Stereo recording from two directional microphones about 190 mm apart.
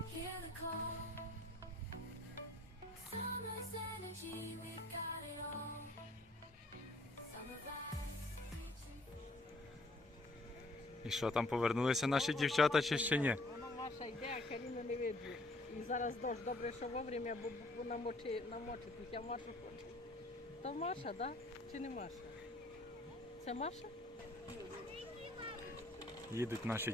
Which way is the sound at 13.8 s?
35° left (ahead or behind).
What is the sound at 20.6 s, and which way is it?
A man's voice, 40° left (ahead or behind).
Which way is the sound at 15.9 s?
40° left (ahead or behind).